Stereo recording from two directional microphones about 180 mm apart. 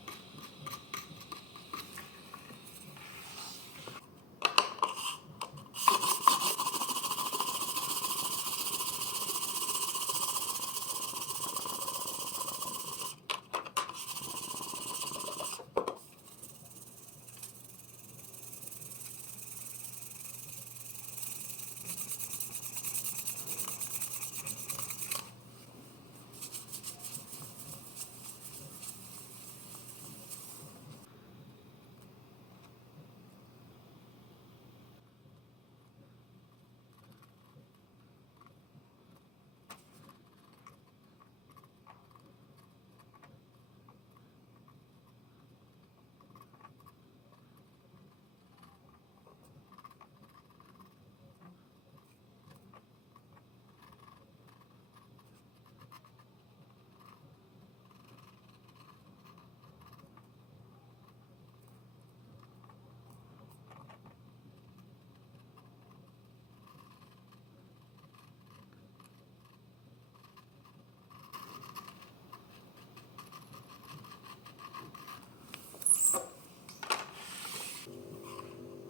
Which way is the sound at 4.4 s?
35° right (ahead or behind).